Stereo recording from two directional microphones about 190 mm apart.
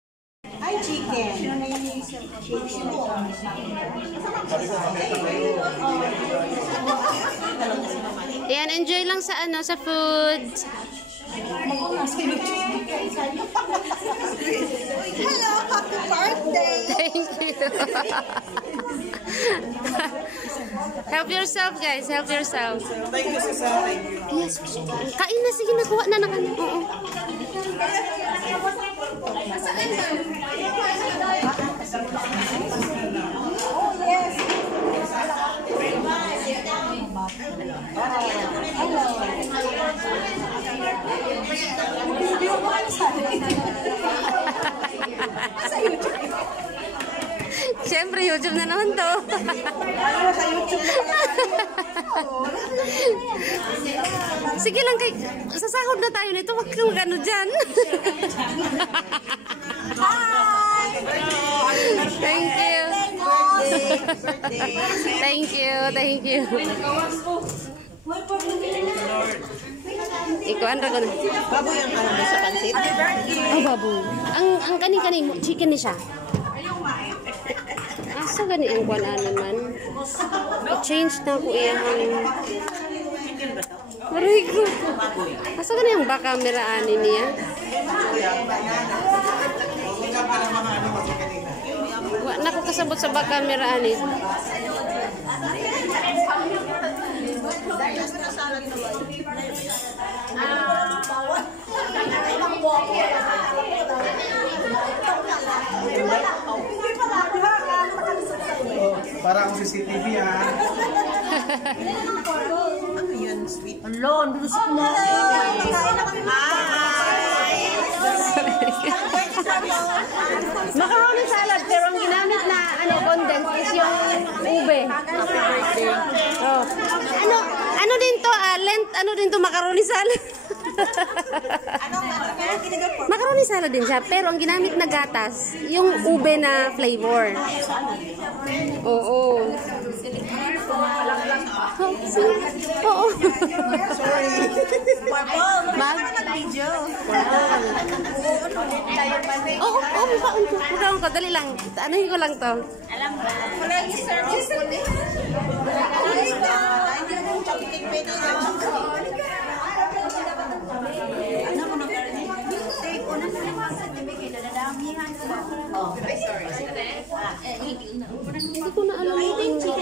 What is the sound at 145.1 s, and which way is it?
Speech, 20° left (ahead or behind).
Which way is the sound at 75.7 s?
20° left (ahead or behind).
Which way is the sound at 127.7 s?
5° left (ahead or behind).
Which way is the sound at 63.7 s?
25° right (ahead or behind).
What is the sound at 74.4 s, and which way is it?
A woman's voice, 30° left (ahead or behind).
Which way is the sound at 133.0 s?
10° right (ahead or behind).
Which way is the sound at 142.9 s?
10° right (ahead or behind).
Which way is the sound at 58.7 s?
25° right (ahead or behind).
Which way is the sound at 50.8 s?
15° right (ahead or behind).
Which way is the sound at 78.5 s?
10° left (ahead or behind).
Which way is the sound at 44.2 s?
10° right (ahead or behind).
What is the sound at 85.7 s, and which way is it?
Speech, 5° left (ahead or behind).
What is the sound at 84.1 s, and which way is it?
A woman's voice, 5° left (ahead or behind).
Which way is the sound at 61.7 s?
25° right (ahead or behind).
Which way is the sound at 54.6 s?
10° right (ahead or behind).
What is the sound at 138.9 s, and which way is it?
Speech, 25° right (ahead or behind).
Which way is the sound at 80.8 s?
Centre (ahead or behind).